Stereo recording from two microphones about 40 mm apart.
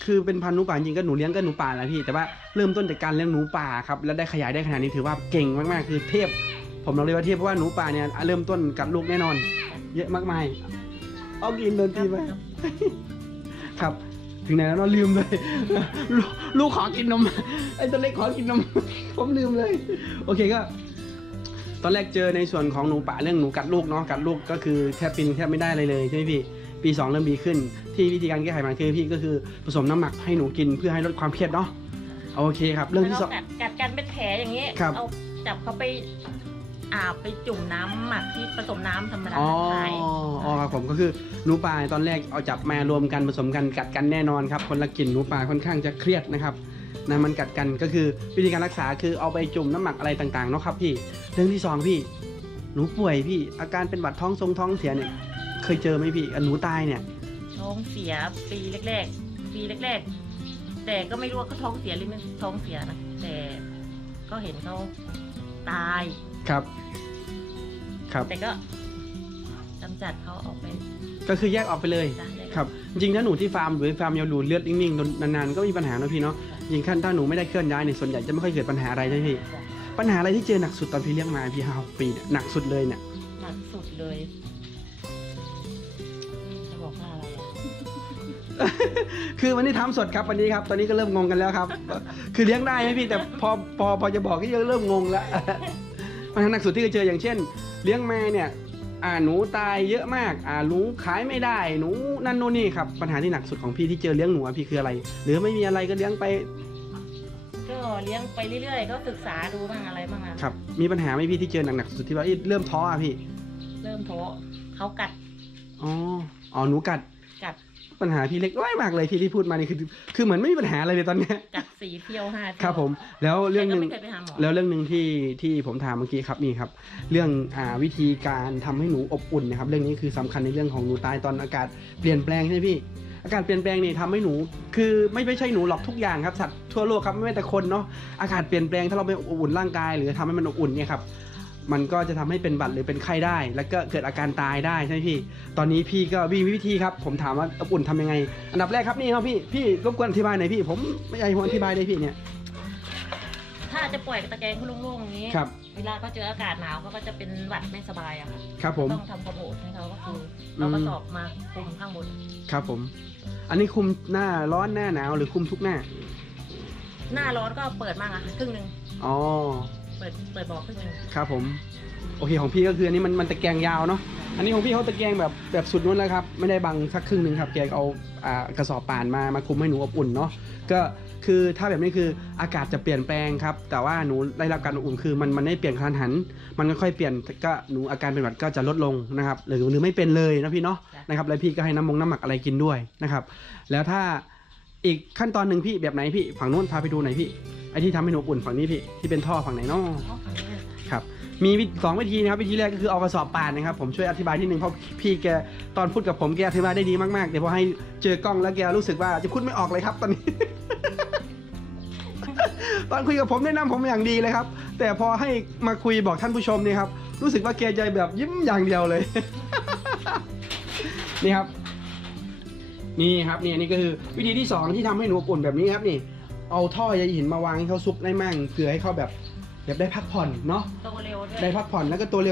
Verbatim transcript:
คือเป็นพันธุ์หนูป่าจริงก็หนูเลี้ยงก็หนูป่าแหละพี่แต่ว่าเริ่มต้นจากการเลี้ยงหนูป่าครับแล้วได้ขยายได้ขนาดนี้ถือว่าเก่งมากๆคือเทพผมเราเรียกว่าเทพเพราะว่าหนูป่าเนี่ยเริ่มต้นกับลูกแน่นอนเยอะมากมายเอากินโดนตีไปครับถึงไหนแล้วเราลืมเลยลูกขอกินนมไอ้ตัวเล็กขอกินนมผมลืมเลยโอเคก็ตอนแรกเจอในส่วนของหนูป่าเรื่องหนูกัดลูกเนาะกัดลูกก็คือแทบปินแทบไม่ได้เลยเลยใช่ไหมพี่ปีสองเริ่มดีขึ้นที่วิธีการแก้ไขมันคือพี่ก็คือผสมน้ำหมักให้หนูกินเพื่อให้ลดความเครียดเนาะโอเคครับเรื่องที่สองกัดกันเป็นแผลอย่างนี้เอาจับเขาไปอาบไปจุ่มน้ำหมักที่ผสมน้ำธรรมดาใช่อ๋อครับผมก็คือหนูป่าตอนแรกเอาจับมารวมกันผสมกันกัดกันแน่นอนครับคนละกลิ่นหนูป่าค่อนข้างจะเครียดนะครับนะมันกัดกันก็คือวิธีการรักษาคือเอาไปจุ่มน้ำหมักอะไรต่างๆเนาะครับพี่เรื่องที่สองพี่หนูป่วยพี่อาการเป็นหวัดท้องทรงท้องเสียเนี่ยเคยเจอไหมพี่หนูตายเนี่ยท้องเสียปีแรกๆปีแรกๆแต่ก็ไม่รู้ว่าเขาท้องเสียหรือไม่ท้องเสียนะแต่ก็เห็นเขาตายครับครับแต่ก็กำจัดเขาออกไปก็คือแยกออกไปเลยครับจริงๆถ้าหนูที่ฟาร์มหรือฟาร์มยาวหลูเลือดนิ่งๆนานๆก็มีปัญหาเนาะพี่เนาะยิงขั้นถ้าหนูไม่ได้เคลื่อนย้ายเนี่ยส่วนใหญ่จะไม่ค่อยเกิดปัญหาอะไรใช่พี่ปัญหาอะไรที่เจอหนักสุดตอนพี่เลี้ยงมาพี่ห้าหกปีเนี่ยหนักสุดเลยเนี่ยหนักสุดเลยจะบอกว่าอะไรคือวันนี้ทำสดครับวันนี้ครับตอนนี้ก็เริ่มงงกันแล้วครับคือเลี้ยงได้ไหมพี่แต่พอพอพอจะบอกก็ยังเริ่มงงแล้วปัญหาหนักสุดที่เคยเจออย่างเช่นเลี้ยงมาเนี่ยอ่าหนูตายเยอะมากอ่าหนูขายไม่ได้หนูนั่นโน่นนี่ครับปัญหาที่หนักสุดของพี่ที่เจอเลี้ยงหนูพี่คืออะไรหรือไม่มีอะไรก็เลี้ยงไปก็เลี้ยงไปเรื่อยๆก็ศึกษาดูบ้างอะไรบ้างครับมีปัญหาไหมพี่ที่เจอหนักๆสุดที่ว่าเริ่มท้ออ่ะพี่เริ่มท้อเขากัดอ๋ออ๋อหนูกัดกัดปัญหาพี่เล็กน้อยมากเลยที่ที่พูดมานี่คือคือเหมือนไม่มีปัญหาอะไรเลยตอนนี้กัดสี่เที่ยวห้าครับผมแล้วเรื่องนึงแล้วเรื่องนึงที่ที่ผมถามเมื่อกี้ครับนี่ครับเรื่องอ่าวิธีการทำให้หนูอบอุ่นนะครับเรื่องนี้คือสำคัญในเรื่องของหนูตายตอนอากาศเปลี่ยนแปลงใช่ไหมพี่อากาศเปลี่ยนแปลงนี่ทำให้หนูคือไม่ไม่ใช่หนูหรอกทุกอย่างครับสัตว์ทั่วโลกครับไม่ว่าแต่คนเนาะอากาศเปลี่ยนแปลงถ้าเราไม่อบอุ่นร่างกายหรือทำให้มันอบอุ่นเนี่ยครับมันก็จะทำให้เป็นหวัดหรือเป็นไข้ได้แล้วก็เกิดอาการตายได้ใช่ไหมพี่ตอนนี้พี่ก็มีวิธีครับผมถามว่าอบอุ่นทำยังไงอันดับแรกครับนี่ครับพี่พี่รบกวนอธิบายหน่อยพี่ผมไม่อยากให้อธิบายได้พี่เนี่ยถ้าจะปล่อยตะแกรงเขาโล่งๆอย่างนี้ครับเวลาก็เจออากาศหนาวก็จะเป็นหวัดไม่สบายอะค่ะครับผมต้องทำความอบอุ่นให้เขาก็คือเราก็สอบมาคุมข้างบนครับผมอันนี้คุมหน้าร้อนหน้าหนาวหรือคุมทุกหน้าหน้าร้อนก็เปิดมากอะครึ่งหนึ่งอ๋อเปิดเปิดบอกครึ่งหนึ่งครับผมโอเคของพี่ก็คืออันนี้มันมันตะแกรงยาวเนาะอันนี้ของพี่เขาตะแกรงแบบแบบสุดนู้นแล้วครับไม่ได้บังสักครึ่งหนึ่งครับแกเอาอ่ากระสอบป่านมามาคุมให้หนูอบอุ่นเนาะก็คือถ้าแบบนี้คืออากาศจะเปลี่ยนแปลงครับแต่ว่าหนูได้รับการอบอุ่นคือมันมันไม่เปลี่ยนกระทันหันมันค่อยๆเปลี่ยนก็หนูอาการเป็นหวัดก็จะลดลงนะครับหรือหรือไม่เป็นเลยนะพี่เนาะนะครับแล้วพี่ก็ให้น้ำมงน้ำหมักอะไรกินด้วยนะครับแล้วถ้าอีกขั้นตอนหนึ่งพี่แบบไหนพี่ฝั่งนู้นพาไปดูหน่อยพี่ไอที่ทำให้หนูอบอุ่นฝั่งนี้พี่ที่เป็นท่อฝั่งไหนเนาะครับมีสองวิธีนะครับวิธีแรกก็คือเอากระสอบป่านนะครับผมช่วยอธิบายที่หนึ่งเพราะพี่แกตอนพูดกับผมแกอธิบายได้ดีมากๆเดี๋ยวพอให้เจอกล้องแล้วแกรู้สึกว่าจะพูดไม่ออกเลยครับตอนนี้ ตอนคุยกับผมแนะนำผมอย่างดีเลยครับแต่พอให้มาคุยบอกท่านผู้ชมนี่ครับรู้สึกว่าแกใจแบบยิ้มอย่างเดียวเลย นี่ครับนี่ครับนี่นี่ก็คือวิธีที่สองที่ทำให้หนูอบอุ่นแบบนี้ครับนี่เอาท่อใยหินมาวางให้เขาซุกได้มั่งเพื่อให้เขาแบบแบบได้พักผ่อนเนาะได้พักผ่อนแล้วก็ตัวเร็ว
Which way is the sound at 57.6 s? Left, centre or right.
Right.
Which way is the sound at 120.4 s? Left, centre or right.
Left.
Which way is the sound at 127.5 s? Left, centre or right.
Left.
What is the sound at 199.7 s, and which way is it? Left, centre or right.
Speech, centre.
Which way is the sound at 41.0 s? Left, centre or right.
Left.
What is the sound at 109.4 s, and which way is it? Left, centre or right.
Speech, centre.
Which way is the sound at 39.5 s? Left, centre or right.
Centre.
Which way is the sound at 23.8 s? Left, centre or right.
Centre.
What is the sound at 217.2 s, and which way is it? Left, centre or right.
Speech, centre.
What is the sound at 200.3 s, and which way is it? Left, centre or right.
Speech, right.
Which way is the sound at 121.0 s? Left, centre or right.
Left.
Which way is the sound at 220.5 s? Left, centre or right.
Right.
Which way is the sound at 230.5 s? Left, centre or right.
Right.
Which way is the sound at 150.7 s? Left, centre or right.
Right.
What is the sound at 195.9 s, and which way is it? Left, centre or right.
Speech, left.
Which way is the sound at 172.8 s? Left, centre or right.
Centre.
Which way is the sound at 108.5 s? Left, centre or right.
Right.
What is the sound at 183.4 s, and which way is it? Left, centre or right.
Speech, left.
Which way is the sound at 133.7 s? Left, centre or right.
Centre.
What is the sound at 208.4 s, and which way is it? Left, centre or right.
Speech, left.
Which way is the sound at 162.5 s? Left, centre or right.
Left.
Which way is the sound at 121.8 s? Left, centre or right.
Right.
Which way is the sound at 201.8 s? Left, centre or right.
Centre.